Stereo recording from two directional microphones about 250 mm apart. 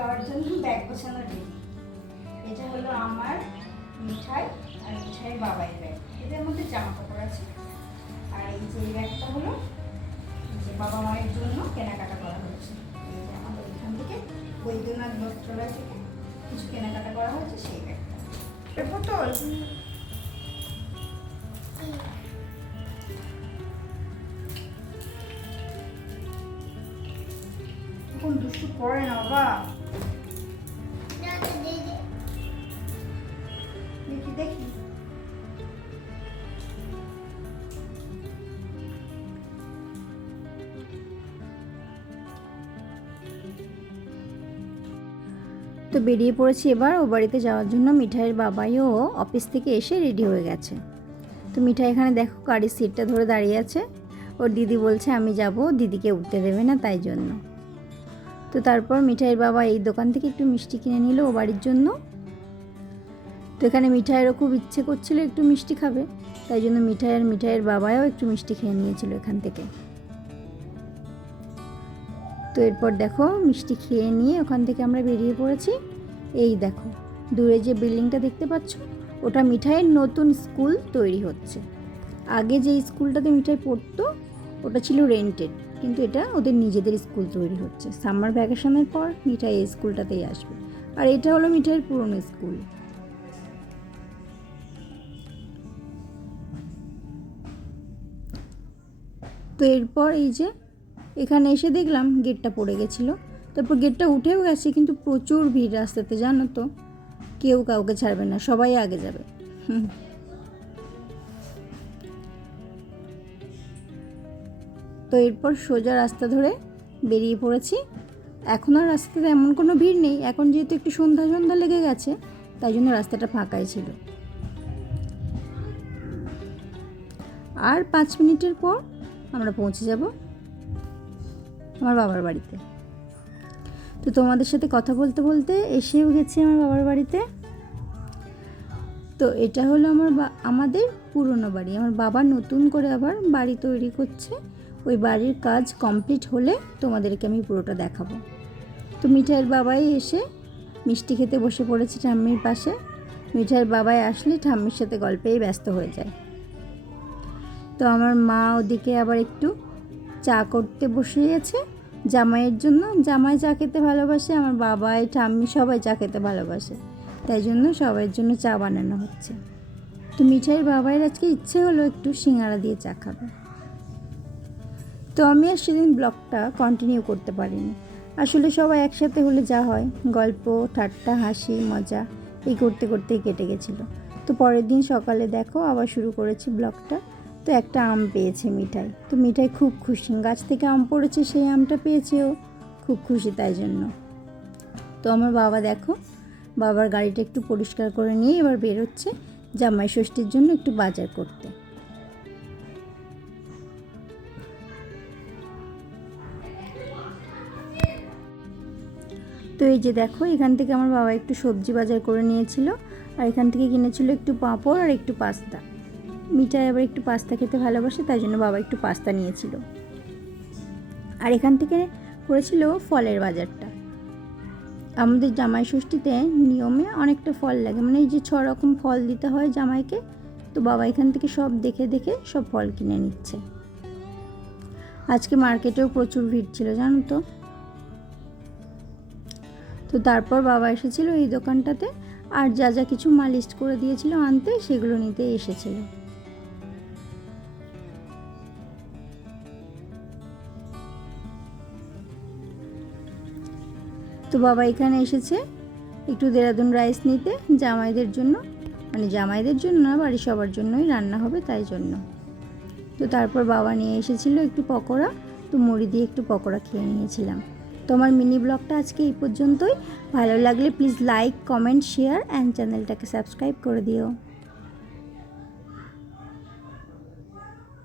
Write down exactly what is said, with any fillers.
খাওয়ার জন্য ব্যাগ গোছানো রেডি। এটা হলো আমার মিঠাই আর মিঠাই বাবাই ব্যাগ, এদের মধ্যে জামা কাপড় আছে। আর এই যে এই ব্যাগটা হলো যে বাবা মায়ের জন্য কেনাকাটা করা হয়েছে। এই যে আমাদের এখান থেকে বৈদ্যনাথ বস্ত্রালয় থেকে কিছু কেনাকাটা করা হয়েছে সেই ব্যাগটা। বোতল এখন দুষ্টু করে না বাবা, দেখি দেখি তো বেরিয়ে পড়েছি এবার ও বাড়িতে যাওয়ার জন্য। মিঠাইয়ের বাবাইও অফিস থেকে এসে রেডি হয়ে গেছে। তো মিঠাই এখানে দেখো গাড়ির সিটটা ধরে দাঁড়িয়ে আছে। ওর দিদি বলছে আমি যাব, দিদিকে উঠতে দেবে না তাই জন্য। তো তারপর মিঠাইয়ের বাবা এই দোকান থেকে একটু মিষ্টি কিনে নিল ও বাড়ির জন্য। তো এখানে মিঠাইয়েরও খুব ইচ্ছে করছিল একটু মিষ্টি খাবে, তাই জন্য মিঠাই আর মিঠাইয়ের বাবাও একটু মিষ্টি খেয়ে নিয়েছিল এখান থেকে। তো এরপর দেখো মিষ্টি খেয়ে নিয়ে ওখান থেকে আমরা বেরিয়ে পড়েছি। এই দেখো দূরে যে বিল্ডিংটা দেখতে পাচ্ছ, ওটা মিঠাইয়ের নতুন স্কুল তৈরি হচ্ছে। আগে যে স্কুলটাতে মিঠাই পড়তো ওটা ছিল রেন্টেড, কিন্তু এটা ওদের নিজেদের স্কুল তৈরি হচ্ছে। সামার ভ্যাকেশনের পর মিঠাই এই স্কুলটাতেই আসবে। আর এটা হলো মিঠাইয়ের পুরনো স্কুল। তো এরপর এই যে এখানে এসে দেখলাম গেটটা পড়ে গেছিলো। তারপর গেটটা উঠেও গেছে, কিন্তু প্রচুর ভিড় রাস্তাতে, জানো তো কেউ কাউকে ছাড়বে না, সবাই আগে যাবে। তো এরপর সোজা রাস্তা ধরে বেরিয়ে পড়েছি। এখন আর রাস্তাতে এমন কোনো ভিড় নেই, এখন যেহেতু একটু সন্ধ্যা সন্ধ্যা লেগে গেছে তাই জন্য রাস্তাটা ফাঁকাই ছিল। আর পাঁচ মিনিটের পর আমরা পৌঁছে যাব আমার বাবার বাড়িতে। তো তোমাদের সাথে কথা বলতে বলতে এসেও গেছি আমার বাবার বাড়িতে। তো এটা হলো আমার আমাদের পুরনো বাড়ি। আমার বাবা নতুন করে আবার বাড়ি তৈরি করছে, ওই বাড়ির কাজ কমপ্লিট হলে তোমাদেরকে আমি পুরোটা দেখাবো। তো মিঠাইয়ের বাবাই এসে মিষ্টি খেতে বসে পড়েছে ঠাম্মির পাশে। মিঠাইয়ের বাবাই আসলে ঠাম্মির সাথে গল্পেই ব্যস্ত হয়ে যায়। তো আমার মা ওদিকে আবার একটু চা করতে বসে গেছে জামাইয়ের জন্য। জামাই চা খেতে ভালোবাসে, আমার বাবাই ঠাম্মি সবাই চা খেতে ভালোবাসে, তাই জন্য সবাইয়ের জন্য চা বানানো হচ্ছে। তো মিঠাইয়ের বাবাইয়ের আজকে ইচ্ছে হলো একটু সিঙ্গারা দিয়ে চা খাবে। তো আমি আর সেদিন ব্লগটা কন্টিনিউ করতে পারিনি। আসলে সবাই একসাথে হলে যা হয়, গল্প ঠাট্টা হাসি মজা এই করতে করতেই কেটে গেছিলো। তো পরের দিন সকালে দেখো আবার শুরু করেছি ব্লগটা। তো একটা আম পেয়েছে মিঠাই, তো মিঠাই খুব খুশি, গাছ থেকে আম পড়েছে সেই আমটা পেয়েছেও খুব খুশি তাই জন্য। তো আমার বাবা দেখো বাবার গাড়িটা একটু পরিষ্কার করে নিয়ে এবার বেরোচ্ছে জামাই ষষ্ঠীর জন্য একটু বাজার করতে। তো এই যে দেখো এখান থেকে আমার বাবা একটু সবজি বাজার করে নিয়েছিল, আর এখান থেকে কিনেছিল একটু পাঁপড় আর একটু পাস্তা। মিঠাই আবার একটু পাস্তা খেতে ভালোবাসে, তাই জন্য বাবা একটু পাস্তা নিয়েছিল। আর এখান থেকে করেছিল ফলের বাজারটা। আমাদের জামাই ষষ্ঠীতে নিয়মে অনেকটা ফল লাগে, মানে এই যে ছ রকম ফল দিতে হয় জামাইকে। তো বাবা এখান থেকে সব দেখে দেখে সব ফল কিনে নিচ্ছে। আজকে মার্কেটেও প্রচুর ভিড় ছিল জানো তো। তো তারপর বাবা এসেছিল এই দোকানটাতে, আর যা যা কিছু মা লিস্ট করে দিয়েছিল আনতে সেগুলো নিতে এসেছিল। তো বাবা এখানে এসেছে একটু দেরাদুন রাইস নিতে জামাইদের জন্য, মানে জামাইদের জন্য না বাড়ি সবার জন্যই রান্না হবে তাই জন্য। তো তারপর বাবা নিয়ে এসেছিল একটু পকোড়া, তো মুড়ি দিয়ে একটু পকোড়া খেয়ে নিয়েছিলাম। তো আমার মিনি ব্লগটা আজকে এই পর্যন্তই। ভালো লাগলে please like comment share and চ্যানেলটাকে সাবস্ক্রাইব করে দিও।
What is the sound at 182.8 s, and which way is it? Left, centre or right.
A woman's voice, centre.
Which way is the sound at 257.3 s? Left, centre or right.
Centre.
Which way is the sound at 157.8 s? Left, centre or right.
Centre.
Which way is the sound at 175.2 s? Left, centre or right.
Centre.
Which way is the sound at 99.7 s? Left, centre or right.
Centre.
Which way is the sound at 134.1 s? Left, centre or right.
Centre.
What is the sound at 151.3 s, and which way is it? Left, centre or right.
Speech, centre.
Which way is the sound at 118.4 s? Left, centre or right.
Centre.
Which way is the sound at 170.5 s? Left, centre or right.
Centre.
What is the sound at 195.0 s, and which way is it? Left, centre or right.
Speech, centre.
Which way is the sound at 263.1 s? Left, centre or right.
Centre.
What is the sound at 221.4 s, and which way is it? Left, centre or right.
A woman's voice, centre.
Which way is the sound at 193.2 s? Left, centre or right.
Centre.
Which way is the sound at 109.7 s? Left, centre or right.
Left.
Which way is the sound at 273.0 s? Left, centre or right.
Centre.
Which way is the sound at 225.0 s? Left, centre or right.
Centre.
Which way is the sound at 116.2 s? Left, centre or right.
Centre.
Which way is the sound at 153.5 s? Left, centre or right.
Centre.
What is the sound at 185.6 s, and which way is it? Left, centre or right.
Speech, centre.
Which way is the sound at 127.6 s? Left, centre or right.
Centre.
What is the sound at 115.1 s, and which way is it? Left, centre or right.
Speech, centre.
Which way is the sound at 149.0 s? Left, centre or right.
Centre.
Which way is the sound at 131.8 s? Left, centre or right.
Centre.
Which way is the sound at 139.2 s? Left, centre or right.
Left.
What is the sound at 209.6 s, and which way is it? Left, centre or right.
A woman's voice, centre.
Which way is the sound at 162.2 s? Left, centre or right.
Centre.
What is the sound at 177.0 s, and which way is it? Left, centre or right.
A woman's voice, centre.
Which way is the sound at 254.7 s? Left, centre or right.
Centre.